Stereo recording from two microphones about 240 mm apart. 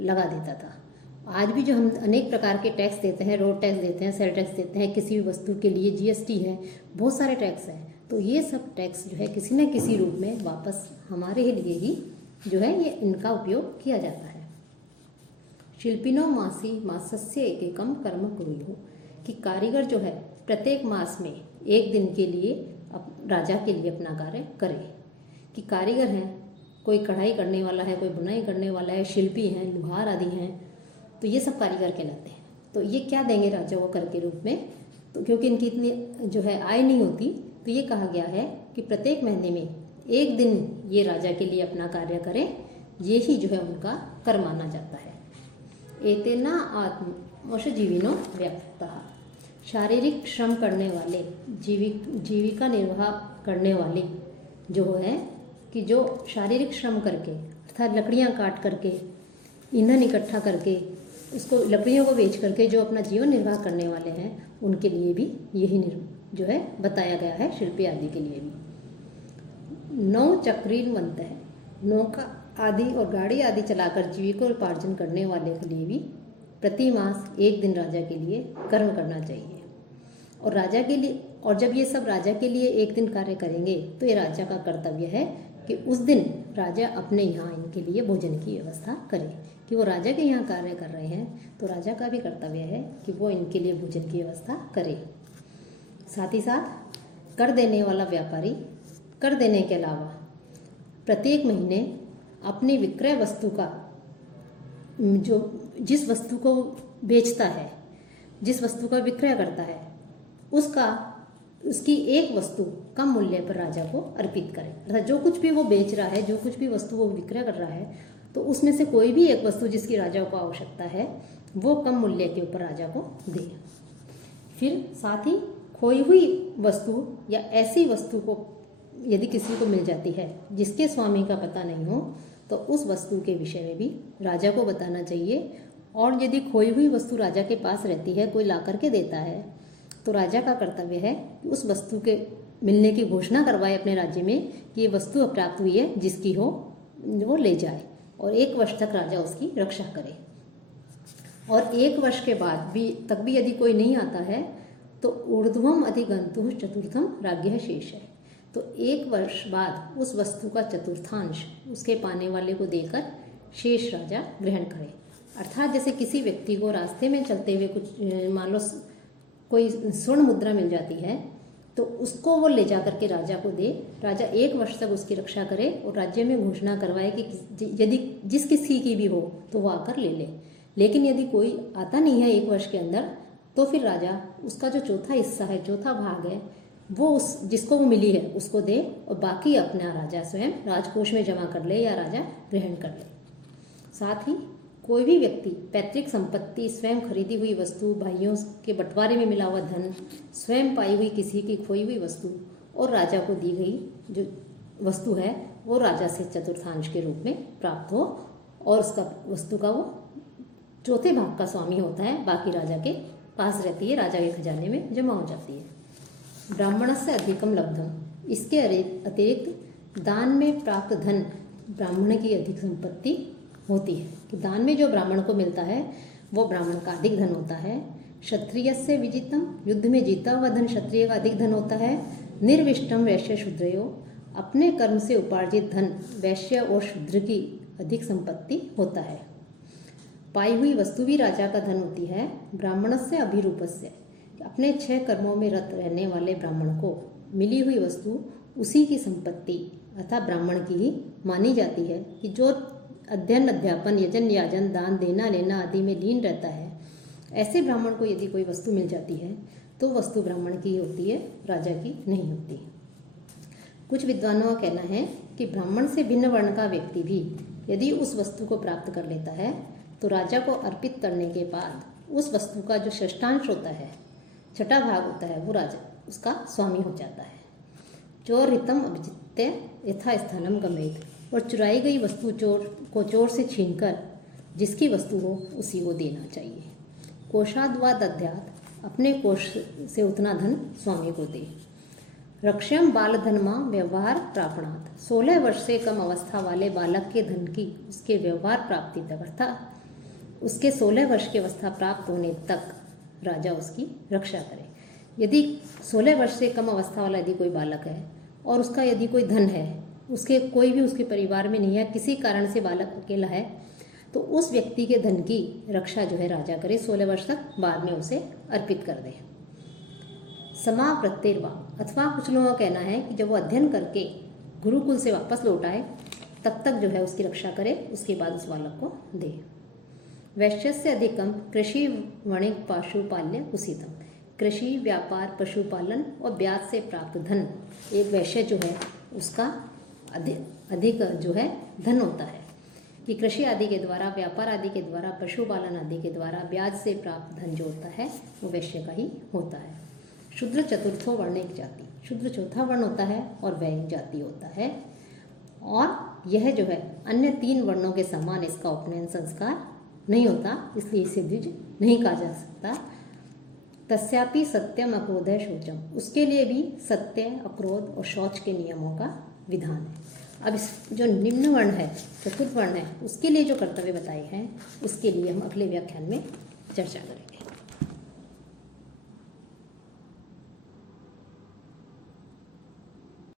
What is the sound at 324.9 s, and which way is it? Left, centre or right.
A woman's voice, left.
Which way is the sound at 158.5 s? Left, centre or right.
Left.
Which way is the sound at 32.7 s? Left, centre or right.
Left.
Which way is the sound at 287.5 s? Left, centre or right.
Left.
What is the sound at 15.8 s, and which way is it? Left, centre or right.
A woman's voice, left.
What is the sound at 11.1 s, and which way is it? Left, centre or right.
A woman's voice, left.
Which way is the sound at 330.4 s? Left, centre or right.
Left.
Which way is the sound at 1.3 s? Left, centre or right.
Left.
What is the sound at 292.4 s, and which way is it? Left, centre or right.
A woman's voice, left.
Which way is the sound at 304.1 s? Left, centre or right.
Left.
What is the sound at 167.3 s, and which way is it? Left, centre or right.
A woman's voice, left.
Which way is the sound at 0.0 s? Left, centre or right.
Left.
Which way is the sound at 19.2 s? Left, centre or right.
Left.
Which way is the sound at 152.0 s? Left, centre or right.
Left.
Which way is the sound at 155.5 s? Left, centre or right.
Left.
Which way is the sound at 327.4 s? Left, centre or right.
Left.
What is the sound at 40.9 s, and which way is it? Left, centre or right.
A woman's voice, left.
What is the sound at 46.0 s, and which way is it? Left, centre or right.
A woman's voice, left.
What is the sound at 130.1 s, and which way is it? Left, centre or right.
A woman's voice, left.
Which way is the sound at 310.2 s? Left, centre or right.
Left.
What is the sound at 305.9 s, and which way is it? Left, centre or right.
A woman's voice, left.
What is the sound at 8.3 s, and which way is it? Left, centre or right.
A woman's voice, left.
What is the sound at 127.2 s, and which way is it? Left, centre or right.
A woman's voice, left.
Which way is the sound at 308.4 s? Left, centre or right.
Left.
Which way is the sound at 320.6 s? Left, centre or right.
Left.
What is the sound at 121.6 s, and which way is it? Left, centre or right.
A woman's voice, left.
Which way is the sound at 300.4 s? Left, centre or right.
Left.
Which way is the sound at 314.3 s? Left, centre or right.
Left.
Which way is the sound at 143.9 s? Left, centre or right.
Left.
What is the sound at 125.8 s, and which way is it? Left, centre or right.
A woman's voice, left.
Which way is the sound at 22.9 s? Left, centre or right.
Left.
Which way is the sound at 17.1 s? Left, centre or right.
Left.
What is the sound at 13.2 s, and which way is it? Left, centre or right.
A woman's voice, left.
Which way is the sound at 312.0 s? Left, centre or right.
Left.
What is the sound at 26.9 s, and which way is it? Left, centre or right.
A woman's voice, left.